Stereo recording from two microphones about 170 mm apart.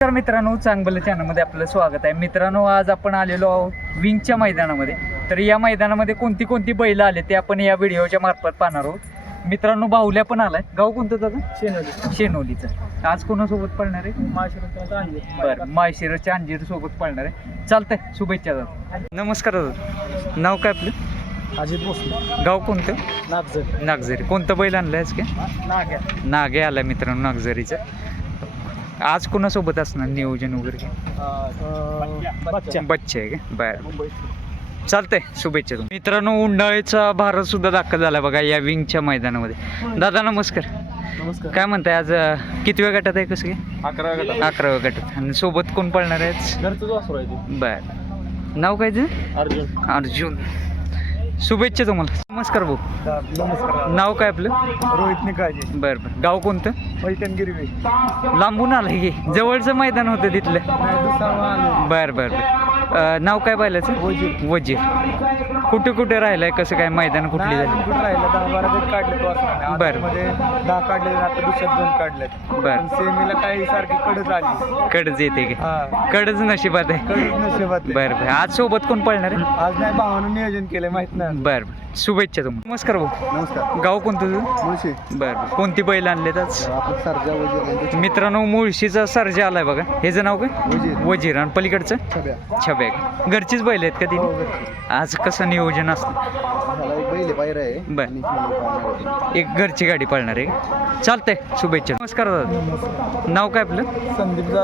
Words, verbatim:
तर मित्रांनो, चांगलं चॅनलमध्ये आपलं स्वागत आहे. मित्रांनो, आज आपण आलेलो आहोत विंगच्या मैदानामध्ये. तर या मैदानामध्ये कोणती कोणती बैल आले ते आपण या व्हिडिओच्या मार्फत पाहणार आहोत. मित्रांनो, बाहुल्या पण आलाय. गाव कोणतं दादा? शेनोली. शेनोलीचं. आज कोणासोबत पळणार आहे? माळशिरसच्या अंजीर. बरं, माळशिरसच्या अंजीर सोबत पळणार आहे. चालतंय, शुभेच्छा दादा. नमस्कार दादा, नाव काय आपलं? अजित भोसले. गाव कोणतं? नागझरी. नागझरी. कोणतं बैल आणलं आहेस का? नाग्या. नाग्या आलाय मित्रांनो नागझरीचं. आज कोणासोबत असणार नियोजन वगैरे? बच्चे आहे का? बरं, चालतंय, शुभेच्छा. मित्रांनो, उंडाळीचा भारत सुद्धा दाखल झाला बघा या विंगच्या मैदानामध्ये. दादा नमस्कार. नमस्कार. काय म्हणताय, आज कितव्या गटात आहे? कसं काय? अकरा गटात. अकराव्या गटात. आणि सोबत कोण पळणार आहेत? बरं, नाव काय ते? अर्जुन. अर्जुन. शुभेच्छा तुम्हाला. नमस्कार भाऊ. नमस्कार. नाव काय आपलं? रोहित निकाळजे. बरं बरं. गाव कोणतं? पैठणगिरी. लांबून आलं की जवळचं मैदान होतं तिथलं? बरं बरं बरं. नाव काय पाहिल्याचं? वजीर. वजीर. कुठे कुठे राहिलंय, कसं काय मैदान कुठली झाली? राहिलं दहा बारा गट काढले. बरं. दहा काढले, आता दुसऱ्यात दोन काढले. बरं. सेमीला काही सारखी कडच आली. कडच येते का? कडच नशिबात आहे. कडच नशिबात. बरं बरं. आज सोबत कोण पळणार आहे? आज नाही, भावानं नियोजन केलंय, माहित नाही. बरं, शुभेच्छा तुम्हाला. नमस्कार भाऊ. नमस्कार. गाव कोणतं तुझं? मुळशी. बरं. कोणती बैल आणलेत आज? सरजा वजीर. मित्रांनो, मुळशीचा सरजा आलाय बघा. ह्याचं नाव काय? वजीर. वजीर. आणि पलीकडचं? छब्या. छब्या. घरचीच बैल आहेत का ती? आज कसं नियोजन असतं? बरं, एक घरची गाडी पळणार आहे. चालतंय, शुभेच्छा. नमस्कार दादा, नाव काय आपलं? संदीप.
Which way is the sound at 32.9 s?
5° left (ahead or behind).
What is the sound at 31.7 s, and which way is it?
Speech, 20° left (ahead or behind).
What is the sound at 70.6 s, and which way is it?
Speech, centre (ahead or behind).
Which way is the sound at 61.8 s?
10° left (ahead or behind).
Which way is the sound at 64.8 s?
55° left (ahead or behind).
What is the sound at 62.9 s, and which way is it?
Speech, 15° left (ahead or behind).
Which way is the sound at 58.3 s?
10° left (ahead or behind).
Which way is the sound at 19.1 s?
10° left (ahead or behind).